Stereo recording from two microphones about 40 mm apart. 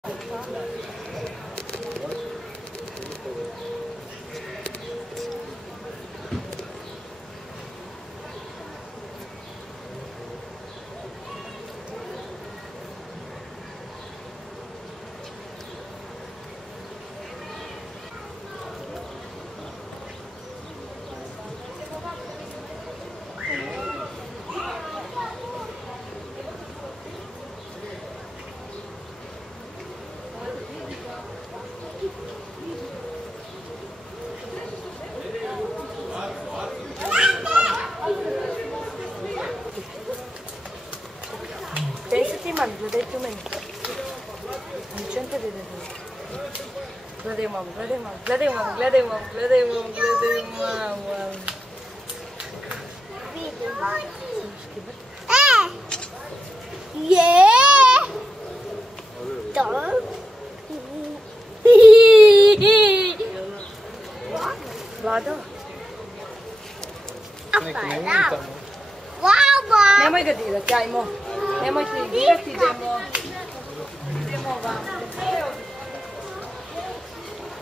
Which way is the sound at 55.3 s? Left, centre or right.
Right.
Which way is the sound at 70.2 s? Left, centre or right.
Centre.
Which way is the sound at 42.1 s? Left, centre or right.
Right.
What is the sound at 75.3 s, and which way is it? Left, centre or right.
Music, centre.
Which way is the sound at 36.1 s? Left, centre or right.
Centre.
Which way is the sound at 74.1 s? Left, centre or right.
Centre.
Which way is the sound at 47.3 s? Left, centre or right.
Centre.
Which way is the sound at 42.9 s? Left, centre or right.
Centre.